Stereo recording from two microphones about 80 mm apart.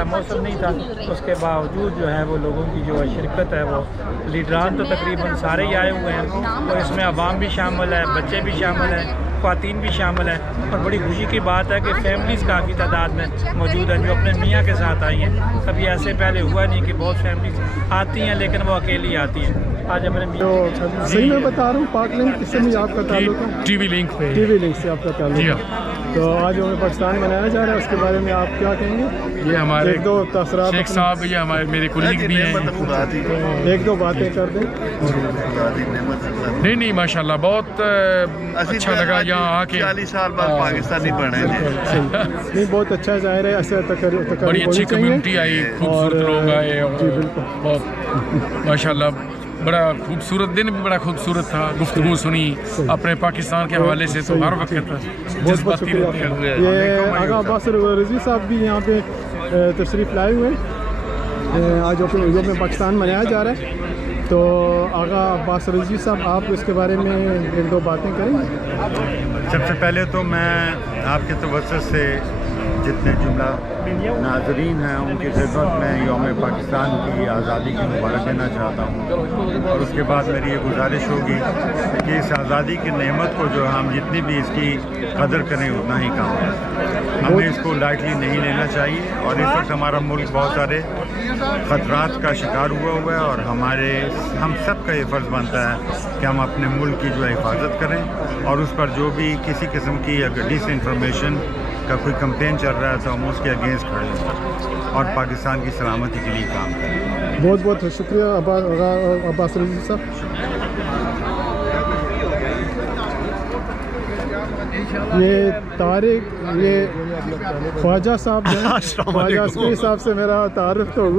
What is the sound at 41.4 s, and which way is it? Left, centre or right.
A man's voice, centre.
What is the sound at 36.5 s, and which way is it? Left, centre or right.
A man's voice, centre.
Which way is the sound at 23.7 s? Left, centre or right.
Centre.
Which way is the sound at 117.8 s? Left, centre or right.
Right.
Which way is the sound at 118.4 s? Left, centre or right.
Left.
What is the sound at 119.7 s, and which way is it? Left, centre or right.
Speech, right.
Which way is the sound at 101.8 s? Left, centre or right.
Centre.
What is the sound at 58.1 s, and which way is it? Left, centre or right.
Speech, left.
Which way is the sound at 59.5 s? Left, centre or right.
Right.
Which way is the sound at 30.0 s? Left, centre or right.
Centre.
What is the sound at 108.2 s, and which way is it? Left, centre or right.
Speech, right.